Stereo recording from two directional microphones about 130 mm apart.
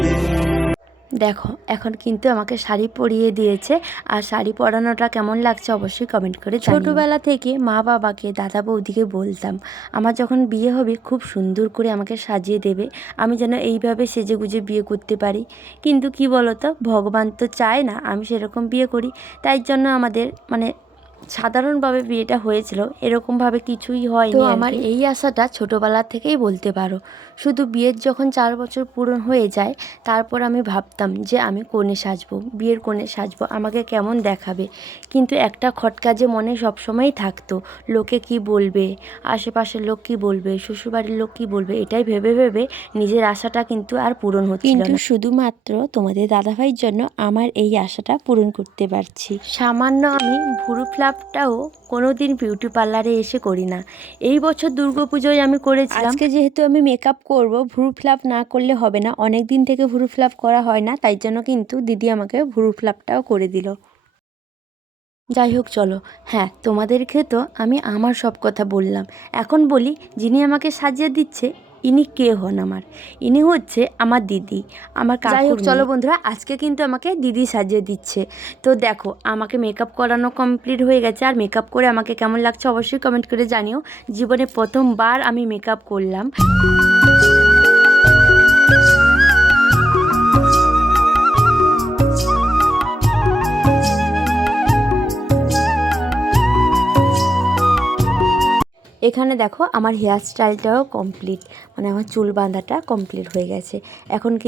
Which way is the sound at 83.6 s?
25° right (ahead or behind).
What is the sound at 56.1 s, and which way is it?
Speech, 60° right (ahead or behind).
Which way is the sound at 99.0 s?
30° right (ahead or behind).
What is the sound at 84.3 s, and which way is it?
Speech, 15° right (ahead or behind).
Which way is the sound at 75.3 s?
50° right (ahead or behind).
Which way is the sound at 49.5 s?
35° right (ahead or behind).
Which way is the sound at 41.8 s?
15° right (ahead or behind).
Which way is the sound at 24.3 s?
35° right (ahead or behind).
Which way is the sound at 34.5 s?
30° right (ahead or behind).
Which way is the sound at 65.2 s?
35° right (ahead or behind).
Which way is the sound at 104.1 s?
20° right (ahead or behind).